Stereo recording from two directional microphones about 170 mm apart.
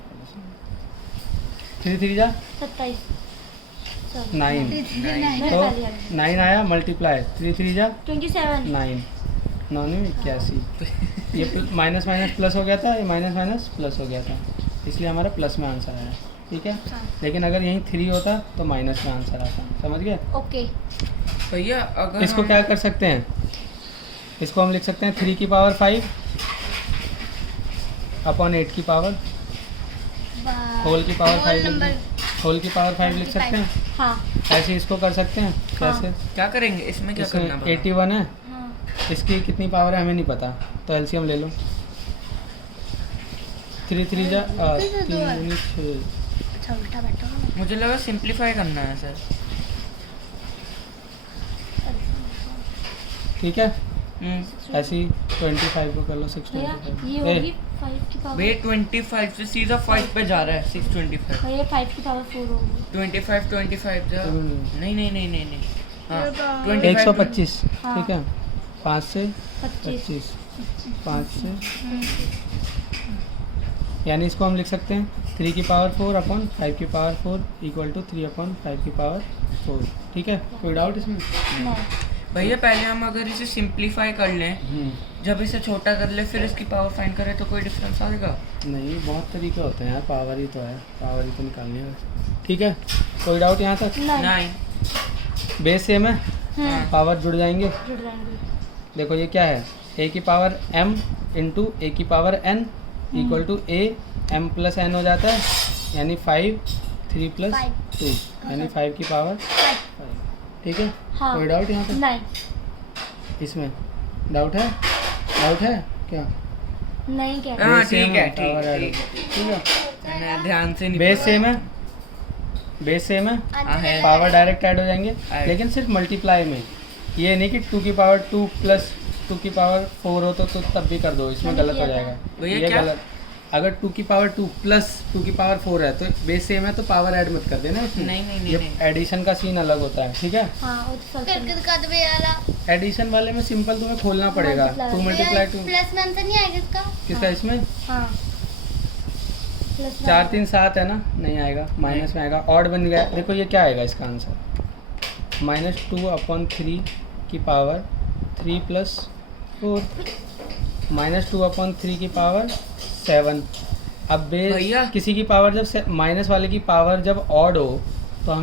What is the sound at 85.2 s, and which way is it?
Speech, 65° left (ahead or behind).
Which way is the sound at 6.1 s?
50° left (ahead or behind).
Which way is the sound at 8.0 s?
30° right (ahead or behind).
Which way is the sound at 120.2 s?
60° left (ahead or behind).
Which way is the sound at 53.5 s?
40° left (ahead or behind).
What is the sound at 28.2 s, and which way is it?
Speech, 35° left (ahead or behind).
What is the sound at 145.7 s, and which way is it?
Speech, 50° right (ahead or behind).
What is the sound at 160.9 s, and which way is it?
Speech, 40° left (ahead or behind).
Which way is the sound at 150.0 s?
60° left (ahead or behind).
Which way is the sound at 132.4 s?
65° left (ahead or behind).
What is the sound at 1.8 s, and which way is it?
Speech, 45° left (ahead or behind).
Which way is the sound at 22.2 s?
45° left (ahead or behind).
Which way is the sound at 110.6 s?
60° left (ahead or behind).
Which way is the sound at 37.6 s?
35° left (ahead or behind).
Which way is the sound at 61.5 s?
30° right (ahead or behind).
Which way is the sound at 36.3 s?
65° left (ahead or behind).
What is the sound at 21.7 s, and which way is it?
Speech, 65° left (ahead or behind).